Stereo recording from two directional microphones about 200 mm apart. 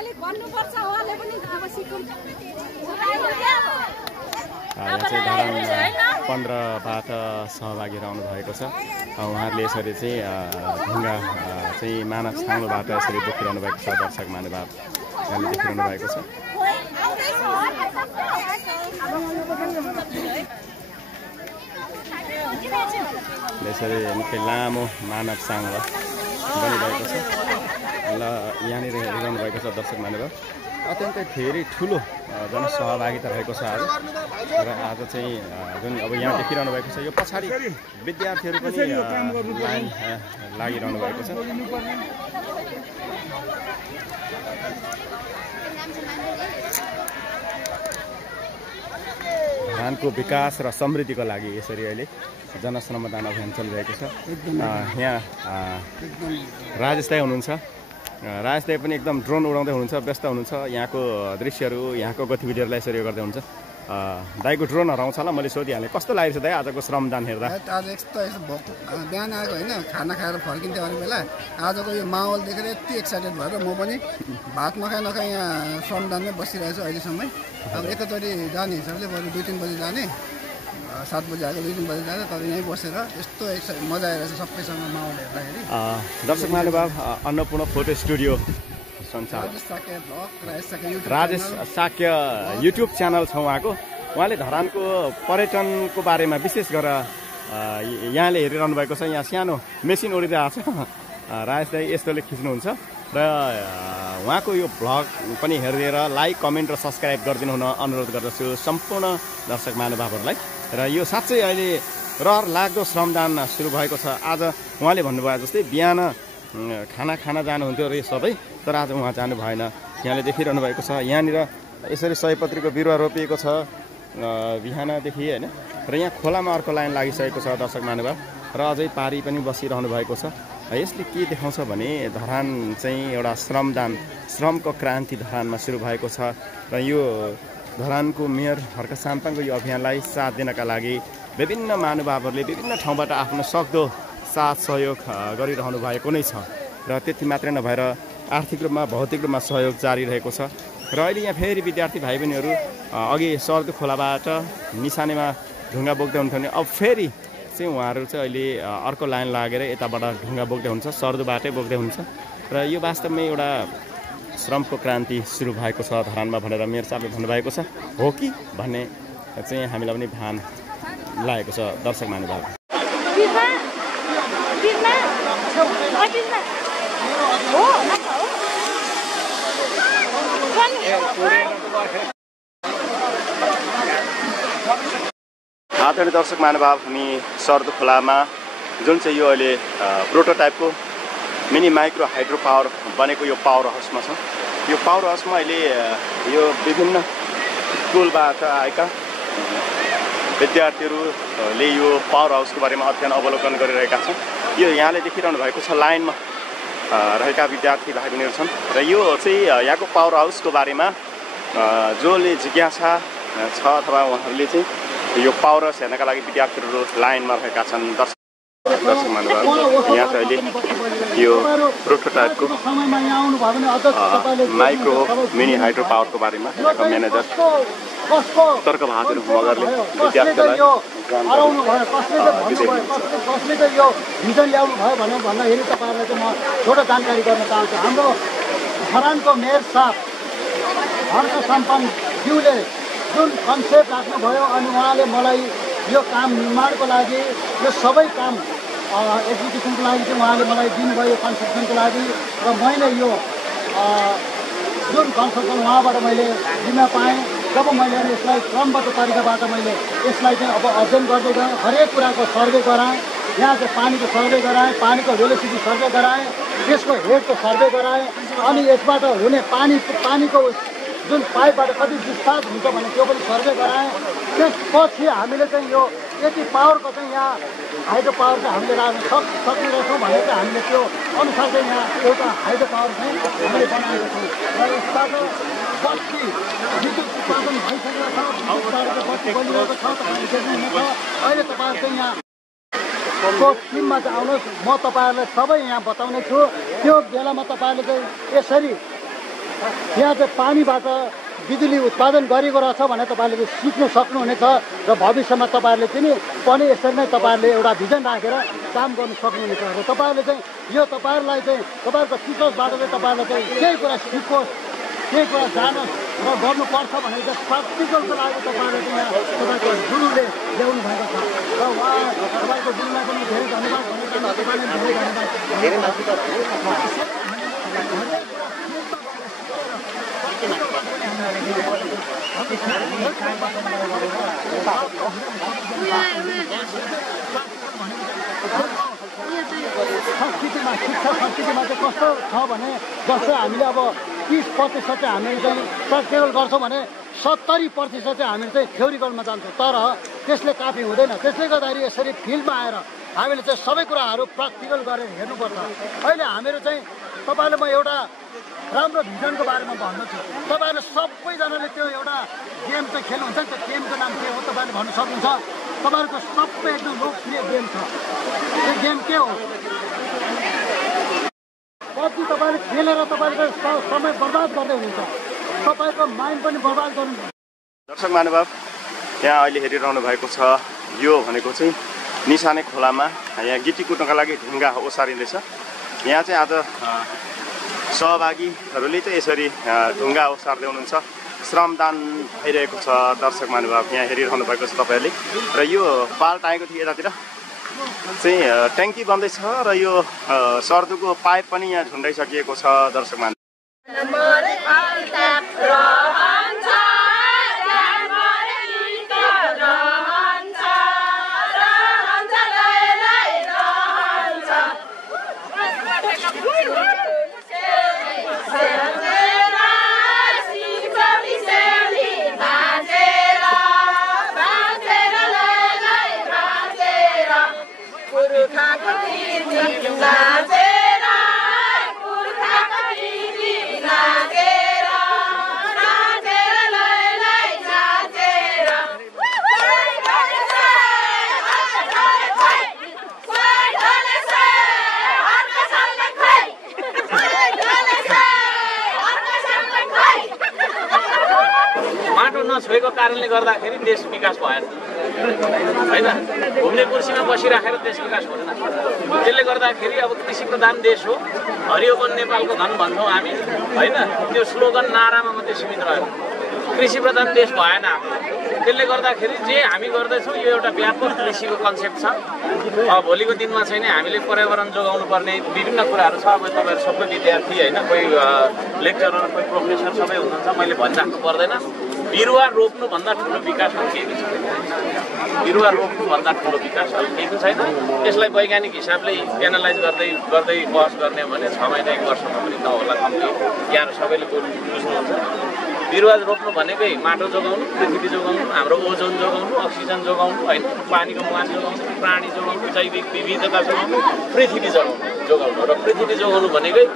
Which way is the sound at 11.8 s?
Centre (ahead or behind).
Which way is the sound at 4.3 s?
10° left (ahead or behind).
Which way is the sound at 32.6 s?
5° left (ahead or behind).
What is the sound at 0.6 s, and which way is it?
Speech, 20° left (ahead or behind).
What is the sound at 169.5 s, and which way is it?
Speech, centre (ahead or behind).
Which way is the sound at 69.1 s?
Centre (ahead or behind).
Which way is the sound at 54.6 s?
15° right (ahead or behind).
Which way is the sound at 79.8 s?
Centre (ahead or behind).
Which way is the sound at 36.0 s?
Centre (ahead or behind).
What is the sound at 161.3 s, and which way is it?
Speech, 5° right (ahead or behind).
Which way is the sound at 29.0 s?
5° left (ahead or behind).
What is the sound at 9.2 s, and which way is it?
Speech, centre (ahead or behind).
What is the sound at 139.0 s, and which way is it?
Speech, 15° left (ahead or behind).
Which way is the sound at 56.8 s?
Centre (ahead or behind).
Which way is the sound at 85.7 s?
5° left (ahead or behind).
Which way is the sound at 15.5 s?
Centre (ahead or behind).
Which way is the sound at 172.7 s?
Centre (ahead or behind).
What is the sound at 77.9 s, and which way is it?
Speech, 5° left (ahead or behind).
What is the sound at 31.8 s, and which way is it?
Speech, 35° left (ahead or behind).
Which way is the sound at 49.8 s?
5° right (ahead or behind).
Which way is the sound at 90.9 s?
Centre (ahead or behind).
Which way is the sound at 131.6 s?
Centre (ahead or behind).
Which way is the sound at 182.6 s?
Centre (ahead or behind).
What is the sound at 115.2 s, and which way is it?
A man's voice, 10° left (ahead or behind).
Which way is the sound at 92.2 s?
5° left (ahead or behind).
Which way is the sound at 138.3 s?
10° left (ahead or behind).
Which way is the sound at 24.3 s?
Centre (ahead or behind).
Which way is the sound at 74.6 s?
5° left (ahead or behind).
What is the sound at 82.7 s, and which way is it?
Speech, centre (ahead or behind).